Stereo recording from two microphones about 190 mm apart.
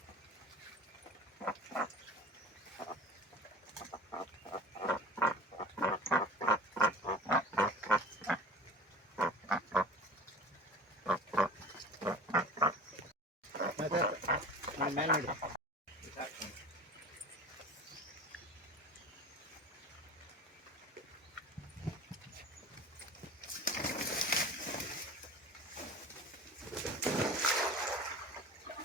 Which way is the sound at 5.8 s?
15° left (ahead or behind).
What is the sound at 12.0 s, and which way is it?
Pig, 15° right (ahead or behind).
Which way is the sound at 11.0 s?
5° right (ahead or behind).